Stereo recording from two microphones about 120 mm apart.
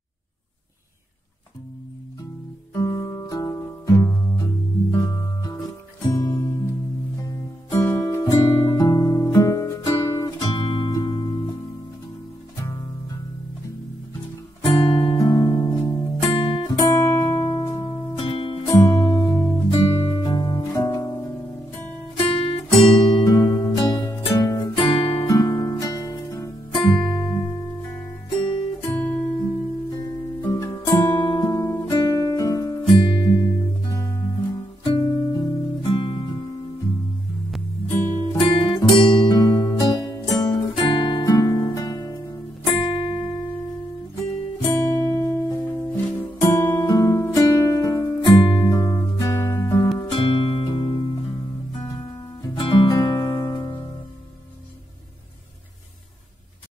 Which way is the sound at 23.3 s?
30° left (ahead or behind).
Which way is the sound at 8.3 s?
35° left (ahead or behind).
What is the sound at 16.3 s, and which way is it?
Music, 45° left (ahead or behind).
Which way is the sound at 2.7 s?
25° left (ahead or behind).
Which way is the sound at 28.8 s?
20° left (ahead or behind).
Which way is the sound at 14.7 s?
45° left (ahead or behind).